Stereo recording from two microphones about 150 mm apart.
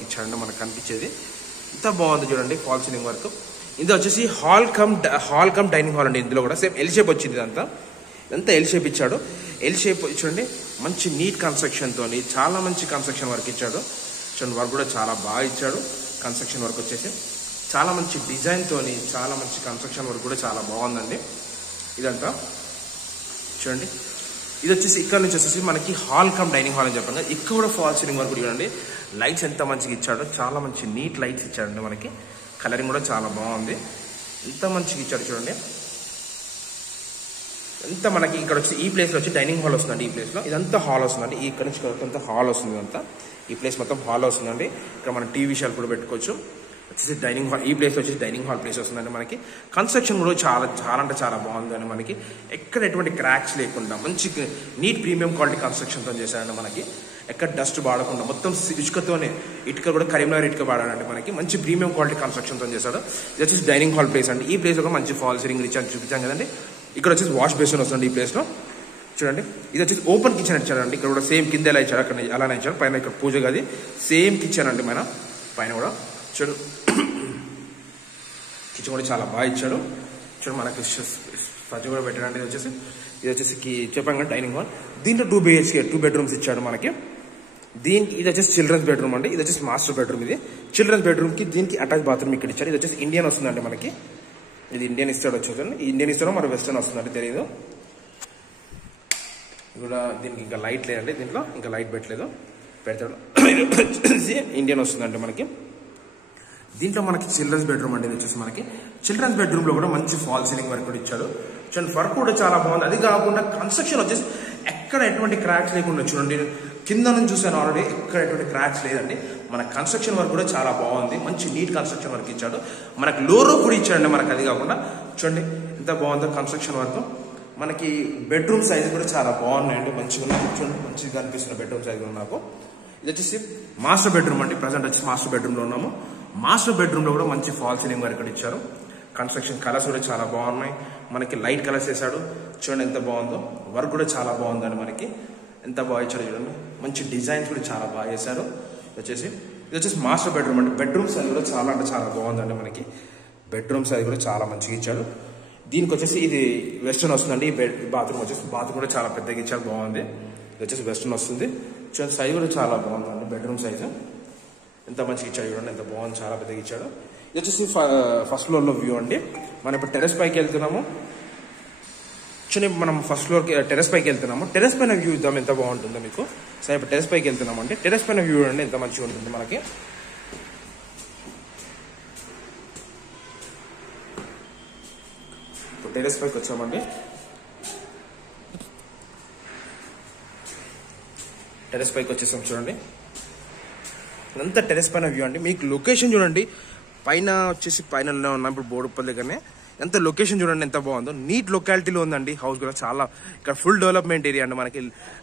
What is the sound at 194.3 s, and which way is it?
Speech, 15° left (ahead or behind).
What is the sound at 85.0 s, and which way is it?
A man's voice, 25° left (ahead or behind).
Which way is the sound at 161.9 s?
15° left (ahead or behind).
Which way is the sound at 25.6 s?
25° left (ahead or behind).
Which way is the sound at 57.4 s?
Centre (ahead or behind).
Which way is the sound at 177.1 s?
10° left (ahead or behind).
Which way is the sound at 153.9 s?
10° left (ahead or behind).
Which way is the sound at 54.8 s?
5° left (ahead or behind).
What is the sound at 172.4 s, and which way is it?
A man's voice, 5° left (ahead or behind).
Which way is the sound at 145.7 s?
Centre (ahead or behind).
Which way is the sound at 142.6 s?
5° left (ahead or behind).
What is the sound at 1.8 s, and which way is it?
Speech, 5° right (ahead or behind).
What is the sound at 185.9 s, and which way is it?
Speech, 20° left (ahead or behind).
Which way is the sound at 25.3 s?
Centre (ahead or behind).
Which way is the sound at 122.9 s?
5° left (ahead or behind).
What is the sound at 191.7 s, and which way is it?
Speech, 10° left (ahead or behind).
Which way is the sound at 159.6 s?
10° left (ahead or behind).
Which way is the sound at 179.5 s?
25° left (ahead or behind).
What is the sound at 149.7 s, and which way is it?
A man's voice, centre (ahead or behind).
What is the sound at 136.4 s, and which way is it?
A man's voice, 20° left (ahead or behind).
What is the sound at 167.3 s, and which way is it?
A man's voice, 35° left (ahead or behind).